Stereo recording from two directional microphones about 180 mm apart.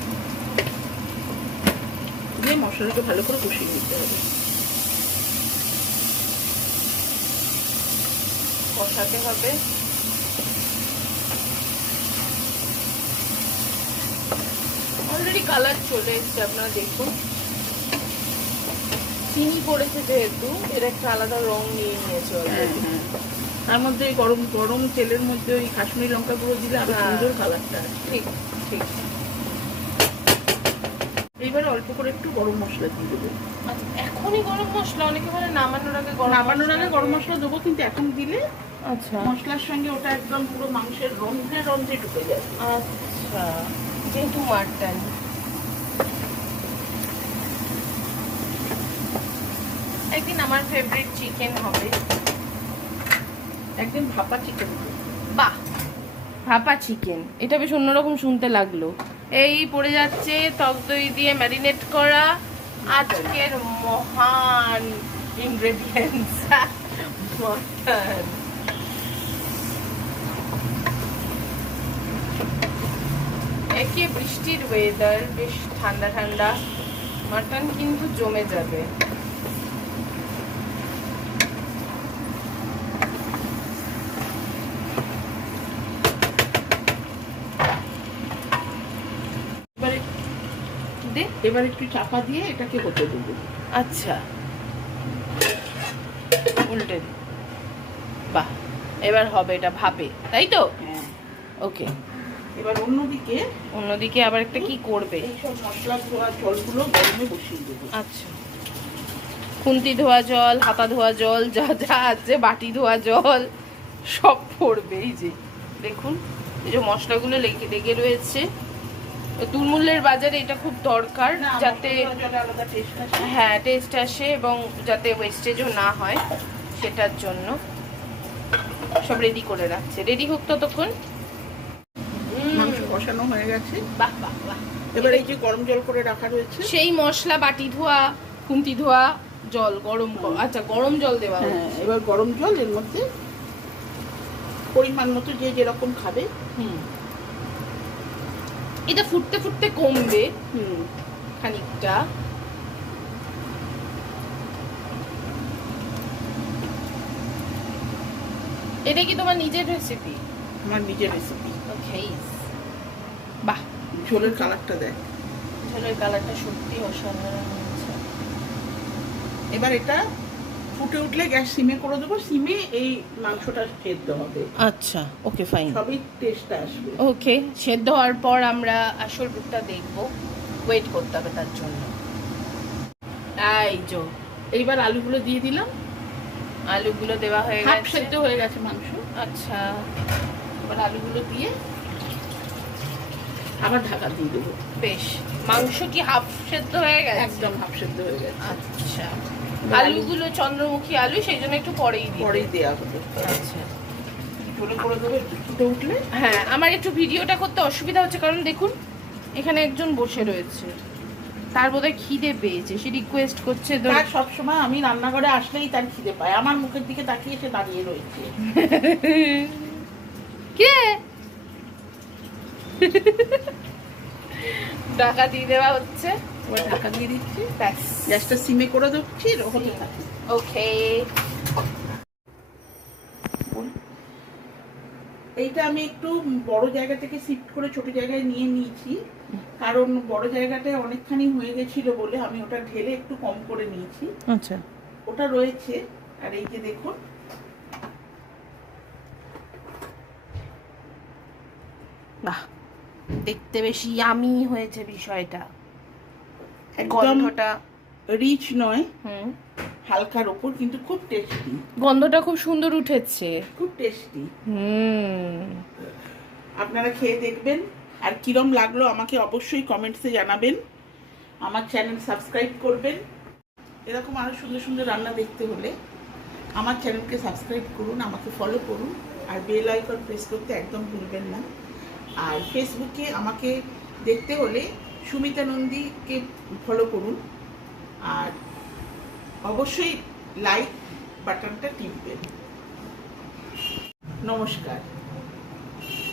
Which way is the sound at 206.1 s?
Centre (ahead or behind).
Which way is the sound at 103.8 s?
10° right (ahead or behind).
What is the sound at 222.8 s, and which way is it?
A woman's voice, 5° right (ahead or behind).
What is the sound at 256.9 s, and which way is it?
A woman's voice, 15° right (ahead or behind).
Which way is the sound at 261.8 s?
25° right (ahead or behind).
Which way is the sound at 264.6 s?
35° right (ahead or behind).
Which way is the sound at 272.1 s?
15° right (ahead or behind).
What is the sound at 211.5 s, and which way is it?
A woman's voice, centre (ahead or behind).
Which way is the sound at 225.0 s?
Centre (ahead or behind).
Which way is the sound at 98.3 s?
5° right (ahead or behind).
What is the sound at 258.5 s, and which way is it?
Speech, 40° left (ahead or behind).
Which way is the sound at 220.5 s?
5° right (ahead or behind).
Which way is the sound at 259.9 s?
40° left (ahead or behind).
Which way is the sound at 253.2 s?
5° right (ahead or behind).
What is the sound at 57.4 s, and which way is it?
A woman's voice, 25° right (ahead or behind).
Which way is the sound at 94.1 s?
Centre (ahead or behind).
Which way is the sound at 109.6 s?
Centre (ahead or behind).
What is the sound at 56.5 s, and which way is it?
A woman's voice, 10° right (ahead or behind).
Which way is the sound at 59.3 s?
10° right (ahead or behind).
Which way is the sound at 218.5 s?
10° right (ahead or behind).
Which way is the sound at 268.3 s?
35° left (ahead or behind).